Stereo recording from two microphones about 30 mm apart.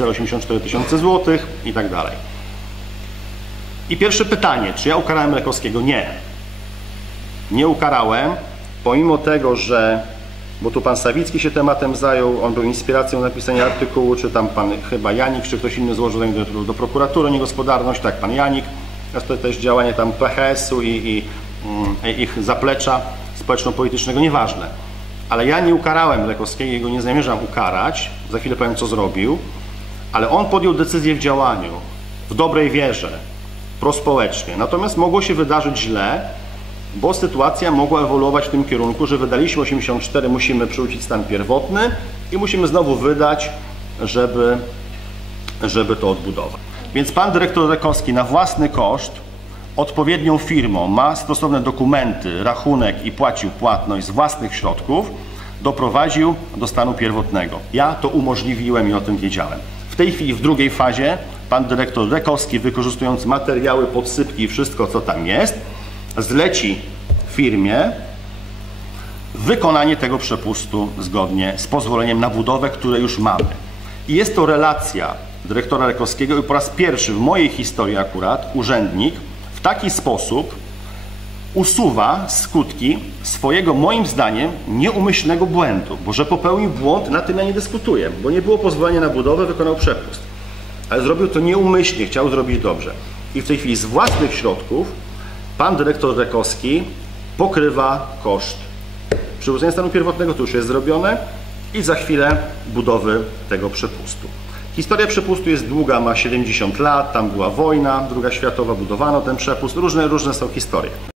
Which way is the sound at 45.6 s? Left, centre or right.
Left.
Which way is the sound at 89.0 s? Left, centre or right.
Left.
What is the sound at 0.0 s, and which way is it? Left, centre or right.
A man's voice, left.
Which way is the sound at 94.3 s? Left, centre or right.
Left.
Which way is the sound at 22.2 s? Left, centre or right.
Left.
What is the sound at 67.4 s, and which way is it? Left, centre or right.
Speech, left.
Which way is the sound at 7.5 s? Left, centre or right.
Centre.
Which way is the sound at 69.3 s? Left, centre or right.
Left.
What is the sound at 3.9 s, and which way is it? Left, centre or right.
A man's voice, left.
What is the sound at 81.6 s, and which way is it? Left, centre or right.
Speech, left.